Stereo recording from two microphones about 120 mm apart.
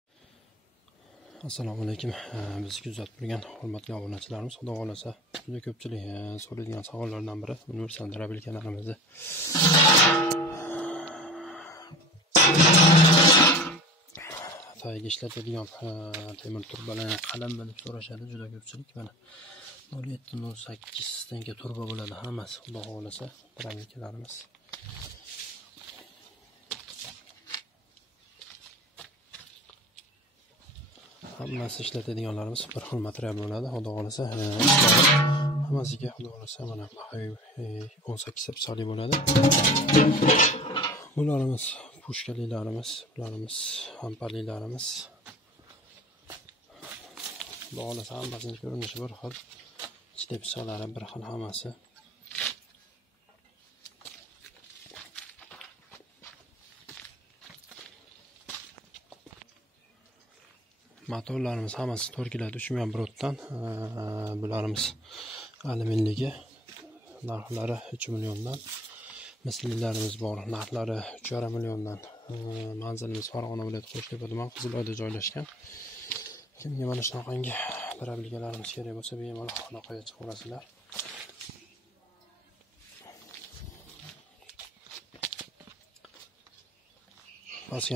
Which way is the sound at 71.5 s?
20° left (ahead or behind).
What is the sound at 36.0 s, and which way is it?
Speech, 10° left (ahead or behind).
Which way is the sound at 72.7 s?
20° left (ahead or behind).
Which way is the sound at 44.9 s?
5° right (ahead or behind).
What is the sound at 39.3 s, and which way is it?
Music, 85° left.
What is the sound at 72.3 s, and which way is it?
Speech, 40° left (ahead or behind).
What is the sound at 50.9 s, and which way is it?
Speech, 5° left (ahead or behind).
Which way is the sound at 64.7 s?
5° left (ahead or behind).